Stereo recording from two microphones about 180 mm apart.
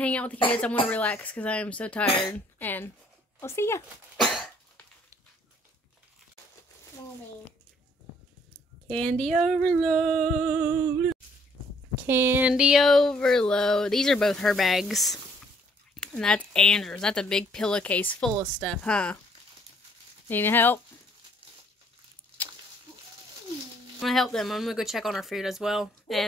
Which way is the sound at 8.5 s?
5° left (ahead or behind).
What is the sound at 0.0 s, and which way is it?
Speech, 10° left (ahead or behind).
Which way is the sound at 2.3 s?
10° left (ahead or behind).